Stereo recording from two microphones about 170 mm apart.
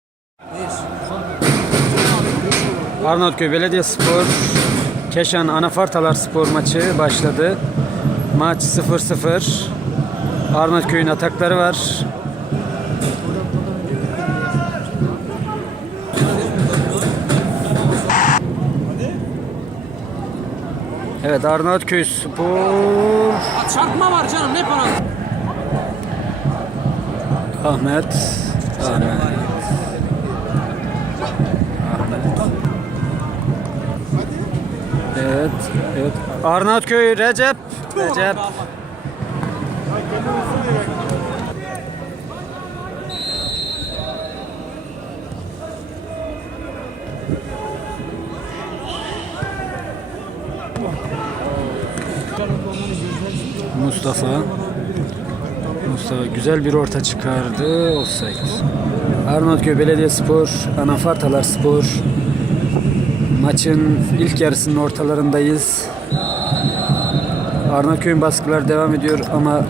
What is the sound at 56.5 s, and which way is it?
Speech, centre (ahead or behind).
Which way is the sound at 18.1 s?
50° left (ahead or behind).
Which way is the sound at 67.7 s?
Centre (ahead or behind).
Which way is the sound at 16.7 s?
25° right (ahead or behind).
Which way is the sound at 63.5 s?
5° left (ahead or behind).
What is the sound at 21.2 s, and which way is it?
Speech, centre (ahead or behind).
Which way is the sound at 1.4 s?
20° right (ahead or behind).